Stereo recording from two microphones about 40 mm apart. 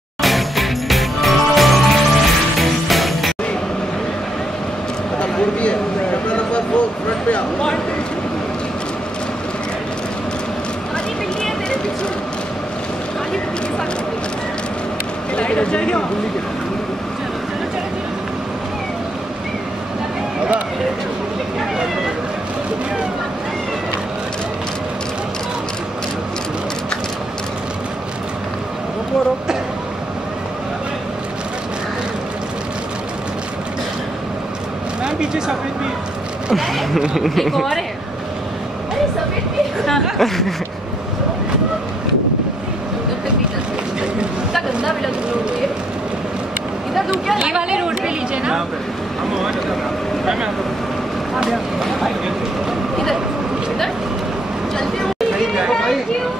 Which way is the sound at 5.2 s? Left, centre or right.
Left.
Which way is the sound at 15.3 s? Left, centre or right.
Left.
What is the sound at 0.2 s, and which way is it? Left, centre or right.
Music, centre.